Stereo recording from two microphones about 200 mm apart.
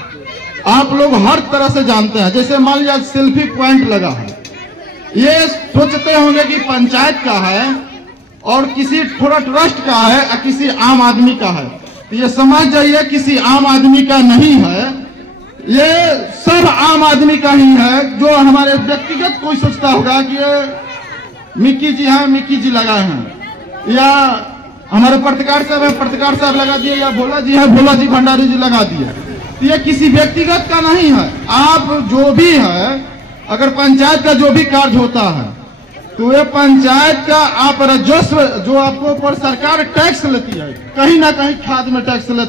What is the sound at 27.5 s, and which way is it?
A man's voice, 15° right (ahead or behind).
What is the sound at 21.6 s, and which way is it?
A man's voice, 10° right (ahead or behind).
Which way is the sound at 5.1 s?
15° right (ahead or behind).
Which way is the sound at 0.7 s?
10° right (ahead or behind).